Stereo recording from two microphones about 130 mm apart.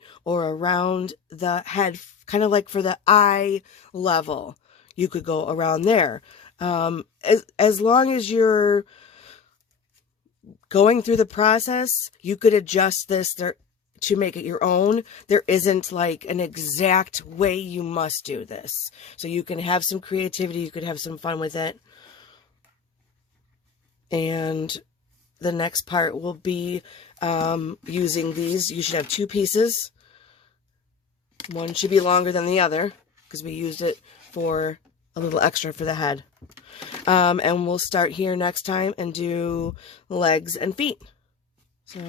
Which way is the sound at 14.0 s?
75° left (ahead or behind).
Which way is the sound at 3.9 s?
45° left (ahead or behind).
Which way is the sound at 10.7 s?
55° left (ahead or behind).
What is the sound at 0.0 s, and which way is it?
Speech, 35° left (ahead or behind).